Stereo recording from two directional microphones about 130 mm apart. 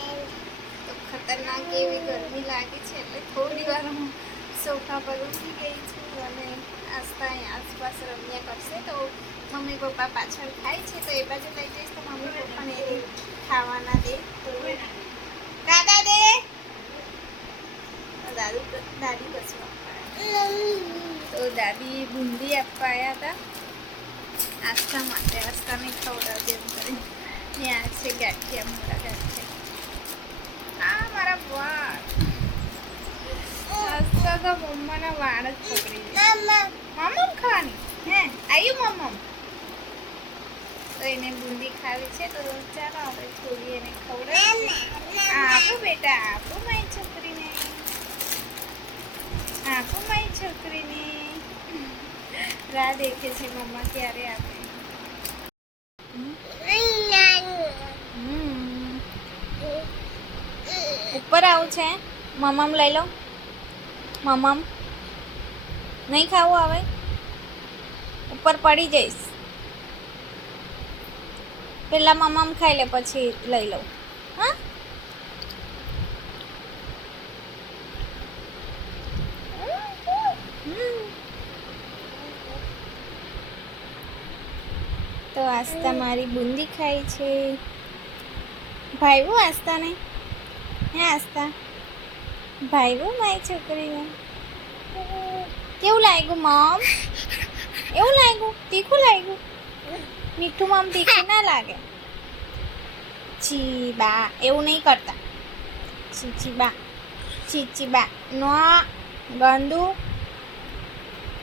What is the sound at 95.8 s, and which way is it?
A child's voice, 30° right (ahead or behind).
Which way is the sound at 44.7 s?
55° right (ahead or behind).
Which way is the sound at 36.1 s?
40° right (ahead or behind).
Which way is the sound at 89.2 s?
25° right (ahead or behind).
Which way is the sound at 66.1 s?
10° right (ahead or behind).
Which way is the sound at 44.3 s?
60° right (ahead or behind).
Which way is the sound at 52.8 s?
15° right (ahead or behind).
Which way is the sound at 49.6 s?
15° right (ahead or behind).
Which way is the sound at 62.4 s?
10° right (ahead or behind).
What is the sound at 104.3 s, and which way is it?
A child's voice, 20° right (ahead or behind).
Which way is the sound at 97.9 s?
20° right (ahead or behind).